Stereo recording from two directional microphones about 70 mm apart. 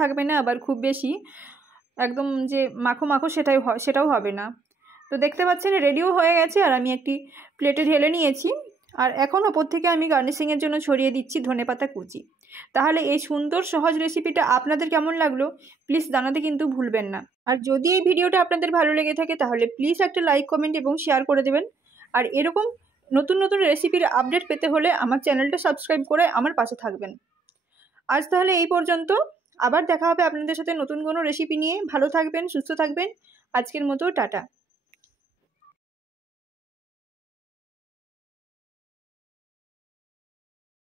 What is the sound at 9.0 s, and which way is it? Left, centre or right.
Speech, right.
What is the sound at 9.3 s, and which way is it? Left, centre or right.
A woman's voice, right.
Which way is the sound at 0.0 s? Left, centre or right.
Right.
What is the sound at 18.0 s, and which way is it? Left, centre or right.
A woman's voice, right.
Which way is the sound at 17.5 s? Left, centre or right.
Right.